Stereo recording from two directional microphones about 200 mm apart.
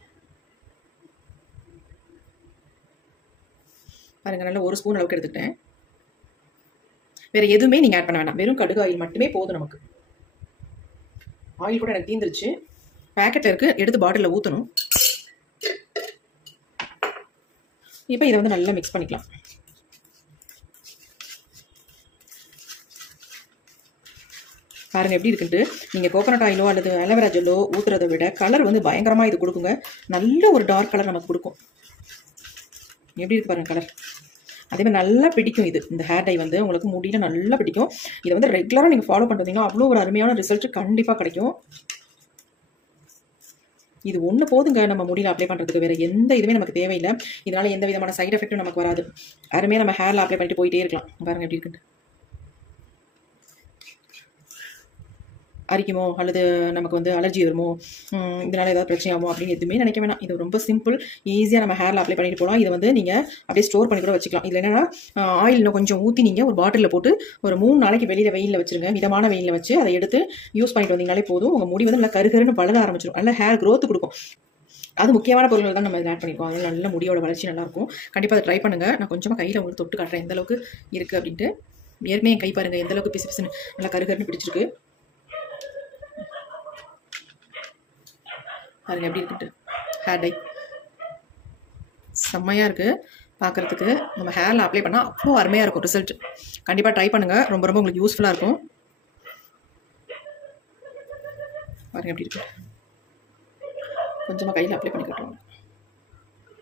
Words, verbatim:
பாருங்கள், நல்லா ஒரு ஸ்பூன் அளவுக்கு எடுத்துக்கிட்டேன். வேறு எதுவுமே நீங்கள் ஆட் பண்ண வேண்டாம், வெறும் கடுகு ஆயில் மட்டுமே போதும் நமக்கு. ஆயில் கூட எனக்கு தீந்துருச்சு, பேக்கெட்டில் இருக்குது, எடுத்து பாட்டிலில் ஊற்றணும். இப்போ இதை வந்து நல்லா மிக்ஸ் பண்ணிக்கலாம். பாருங்கள் எப்படி இருக்குன்ட்டு. நீங்கள் கோகோனட் ஆயிலோ அல்லது அலோவேரா ஜெல்லோ ஊற்றுறதை விட கலர் வந்து பயங்கரமாக இது கொடுக்குங்க. நல்ல ஒரு டார்க் கலர் நமக்கு கொடுக்கும். எப்படி இருக்கு பாருங்கள் கலர். அதே மாதிரி நல்லா பிடிக்கும் இது. இந்த ஹேர் டை வந்து உங்களுக்கு முடியல நல்லா பிடிக்கும். இதை வந்து ரெகுலராக நீங்கள் ஃபாலோ பண்ணுறீங்கன்னா அவ்வளோ ஒரு அருமையான ரிசல்ட் கண்டிப்பாக கிடைக்கும். இது ஒன்று போதுங்க நம்ம முடியல அப்ளை பண்ணுறதுக்கு. வேறு எந்த இதுவுமே நமக்கு தேவையில்லை. இதனால் எந்த விதமான சைட் எஃபெக்ட்டும் நமக்கு வராது. அருமையாக நம்ம ஹேரில் அப்ளை பண்ணிட்டு போயிட்டே இருக்கலாம். பாருங்கள் எப்படி இருக்குன்ட்டு. அரிக்குமோ அல்லது நமக்கு வந்து அலர்ஜி வருமோ, இதனால் ஏதாவது பிரச்சனை ஆகும் அப்படின்னு எதுவுமே நினைக்க வேணாம். இது ரொம்ப சிம்பிள், ஈஸியாக நம்ம ஹேரில் அப்ளை பண்ணிட்டு போகலாம். இதை வந்து நீங்கள் அப்படியே ஸ்டோர் பண்ணி கூட வச்சுக்கலாம். இதில் என்னென்னா ஆயில் இன்னும் கொஞ்சம் ஊற்றி நீங்கள் ஒரு பாட்டிலில் போட்டு ஒரு மூணு நாளைக்கு வெளியில் வெயிலில் வச்சுருங்க. மிதமான வெயிலில் வச்சு அதை எடுத்து யூஸ் பண்ணிட்டு வந்தீங்கனாலே போதும். உங்கள் முடி வந்து நல்லா கருகருன்னு வளர ஆரம்பிச்சிடும். நல்ல ஹேர் க்ரோத் கொடுக்கும். அது முக்கியமான பொருட்கள் தான் நம்ம இதில் ஆட் பண்ணியிருக்கோம். அதனால் நல்ல முடியோட வளர்ச்சி நல்லாயிருக்கும். கண்டிப்பாக அதை ட்ரை பண்ணுங்கள். நான் கொஞ்சமாக கையில் உங்களுக்கு தொட்டு காட்டுறேன் எந்த அளவுக்கு இருக்குது அப்படின்ட்டு. ஏற்கனவே என் கை பாருங்கள் எந்த அளவுக்கு பிசு பிசுன்னு நல்லா கருகருன்னு பிடிச்சிருக்கு. பாருங்க எப்படி இருக்குட்டு ஹேர் டை. செம்மையாக இருக்குது பார்க்குறதுக்கு. நம்ம ஹேரில் அப்ளை பண்ணால் அவ்வளோ அருமையாக இருக்கும் ரிசல்ட். கண்டிப்பாக ட்ரை பண்ணுங்கள். ரொம்ப ரொம்ப உங்களுக்கு யூஸ்ஃபுல்லாக இருக்கும். பாருங்கள் எப்படி இருக்கு. கொஞ்சமாக கையில் அப்ளை பண்ணி கட்டுவாங்க.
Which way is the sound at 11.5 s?
10° left (ahead or behind).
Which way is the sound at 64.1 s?
30° left (ahead or behind).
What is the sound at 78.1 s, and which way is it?
Speech, 50° left (ahead or behind).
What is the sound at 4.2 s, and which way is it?
Speech, 45° left (ahead or behind).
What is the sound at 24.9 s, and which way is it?
Speech, 40° left (ahead or behind).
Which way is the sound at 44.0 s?
30° left (ahead or behind).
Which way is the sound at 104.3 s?
35° left (ahead or behind).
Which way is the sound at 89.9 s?
45° left (ahead or behind).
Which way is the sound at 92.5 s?
50° left (ahead or behind).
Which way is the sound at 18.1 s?
30° left (ahead or behind).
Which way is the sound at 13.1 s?
40° left (ahead or behind).